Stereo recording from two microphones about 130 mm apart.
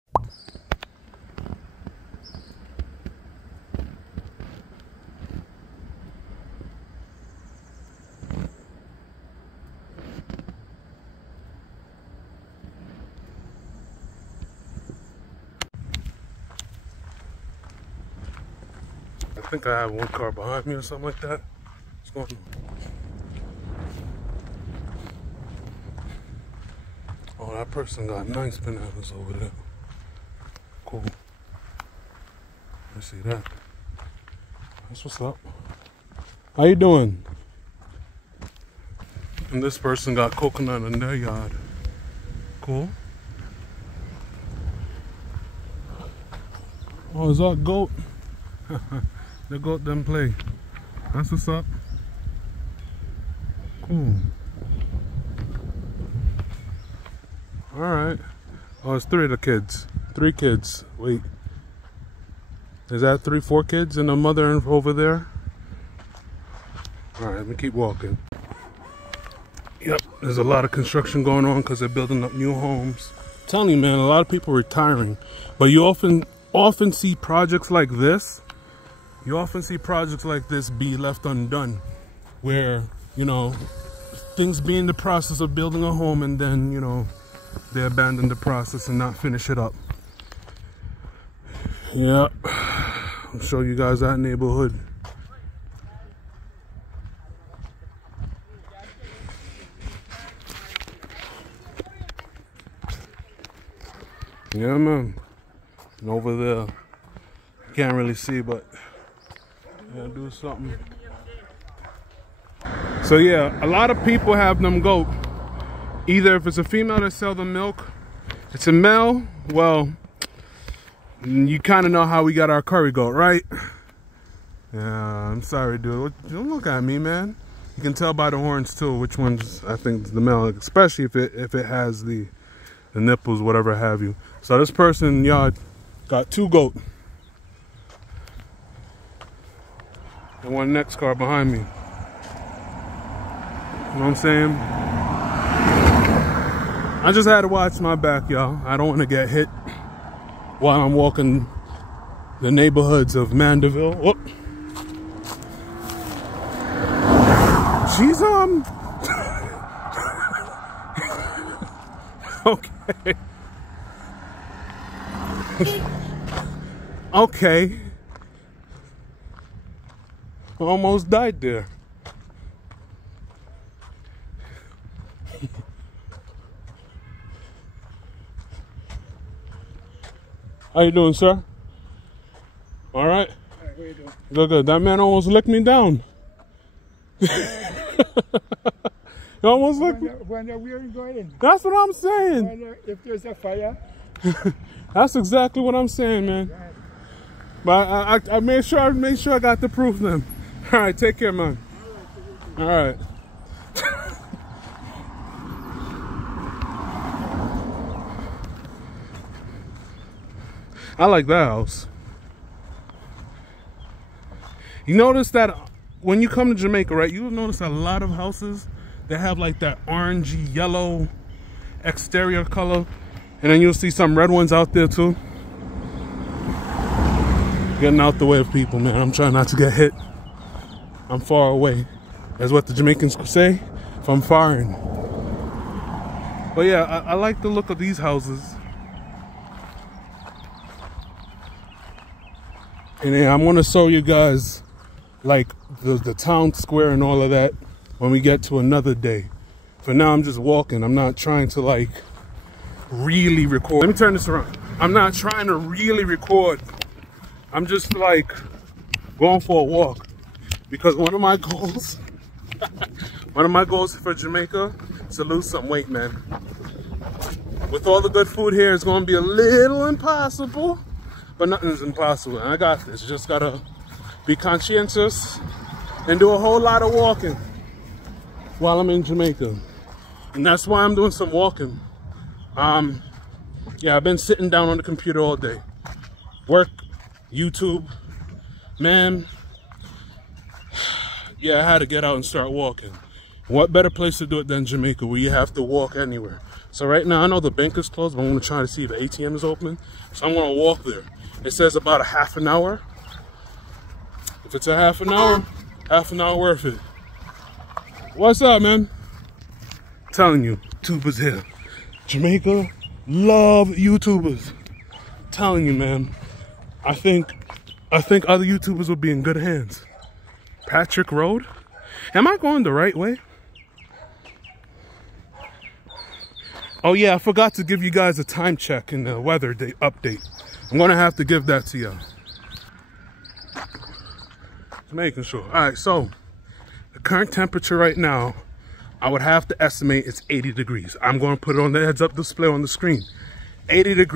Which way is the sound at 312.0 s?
75° left (ahead or behind).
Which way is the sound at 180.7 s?
40° left (ahead or behind).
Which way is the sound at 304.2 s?
50° left (ahead or behind).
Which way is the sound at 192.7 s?
90° left.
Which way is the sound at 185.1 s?
70° left (ahead or behind).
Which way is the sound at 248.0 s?
35° left (ahead or behind).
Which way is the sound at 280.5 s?
30° left (ahead or behind).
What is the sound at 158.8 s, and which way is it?
Vehicle, 20° left (ahead or behind).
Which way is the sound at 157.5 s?
25° left (ahead or behind).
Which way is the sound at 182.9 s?
50° left (ahead or behind).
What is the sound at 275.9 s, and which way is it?
Speech, 30° left (ahead or behind).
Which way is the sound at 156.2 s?
40° right (ahead or behind).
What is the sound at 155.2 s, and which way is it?
Vehicle, 20° left (ahead or behind).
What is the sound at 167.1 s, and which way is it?
A man's voice, 25° left (ahead or behind).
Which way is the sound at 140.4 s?
10° left (ahead or behind).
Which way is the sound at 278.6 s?
30° left (ahead or behind).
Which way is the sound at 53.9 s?
20° left (ahead or behind).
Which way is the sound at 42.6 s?
5° left (ahead or behind).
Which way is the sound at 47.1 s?
45° left (ahead or behind).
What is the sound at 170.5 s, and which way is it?
Speech, 25° left (ahead or behind).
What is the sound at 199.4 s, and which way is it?
Speech, 20° left (ahead or behind).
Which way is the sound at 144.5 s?
60° left (ahead or behind).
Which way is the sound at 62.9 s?
25° left (ahead or behind).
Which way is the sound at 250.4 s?
35° left (ahead or behind).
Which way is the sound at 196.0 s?
40° left (ahead or behind).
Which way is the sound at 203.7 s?
15° left (ahead or behind).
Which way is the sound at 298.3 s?
40° left (ahead or behind).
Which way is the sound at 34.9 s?
40° left (ahead or behind).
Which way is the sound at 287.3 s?
45° left (ahead or behind).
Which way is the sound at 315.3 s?
40° left (ahead or behind).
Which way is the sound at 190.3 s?
75° left (ahead or behind).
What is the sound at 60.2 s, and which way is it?
Speech, 40° left (ahead or behind).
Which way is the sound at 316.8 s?
80° left.